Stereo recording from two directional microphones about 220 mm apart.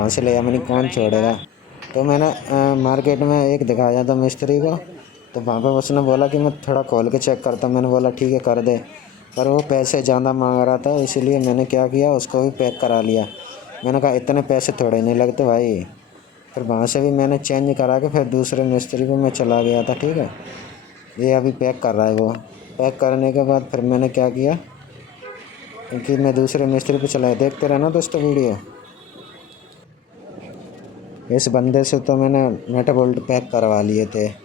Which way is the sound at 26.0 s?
40° left (ahead or behind).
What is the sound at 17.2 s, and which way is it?
Speech, 40° left (ahead or behind).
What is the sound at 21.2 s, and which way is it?
Speech, 40° left (ahead or behind).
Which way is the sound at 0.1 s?
40° left (ahead or behind).